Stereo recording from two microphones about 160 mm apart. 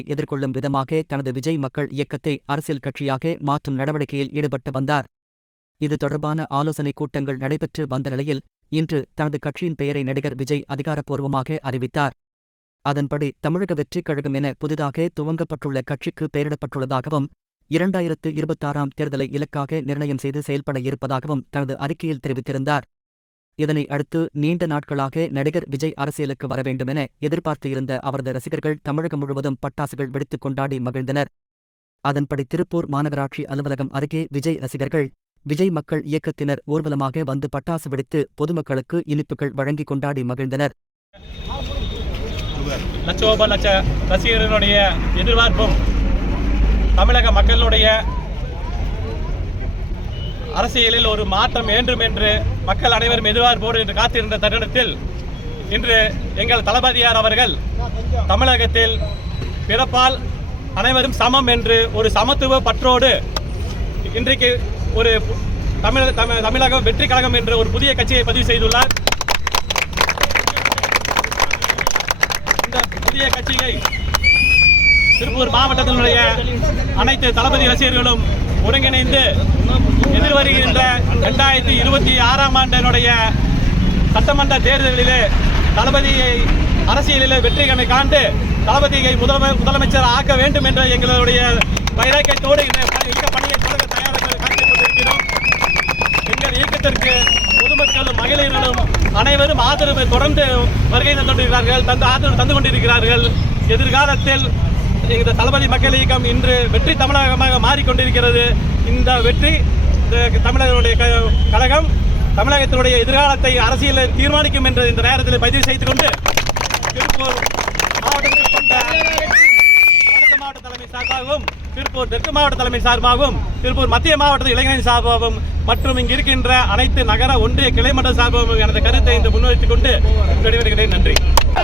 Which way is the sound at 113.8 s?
20° left (ahead or behind).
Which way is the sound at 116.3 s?
30° right (ahead or behind).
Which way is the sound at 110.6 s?
20° left (ahead or behind).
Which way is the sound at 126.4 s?
15° right (ahead or behind).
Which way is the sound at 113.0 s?
15° right (ahead or behind).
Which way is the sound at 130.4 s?
20° left (ahead or behind).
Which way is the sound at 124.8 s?
15° right (ahead or behind).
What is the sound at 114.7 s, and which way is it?
Speech, 15° right (ahead or behind).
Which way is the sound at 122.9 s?
10° right (ahead or behind).